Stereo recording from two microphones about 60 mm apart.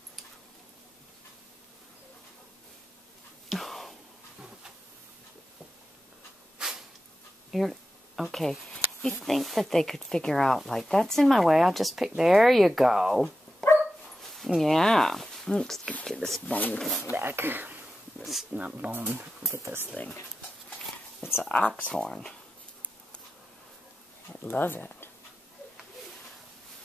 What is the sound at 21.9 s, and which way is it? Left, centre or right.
Speech, centre.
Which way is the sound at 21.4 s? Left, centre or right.
Centre.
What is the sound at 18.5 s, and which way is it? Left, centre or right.
Speech, right.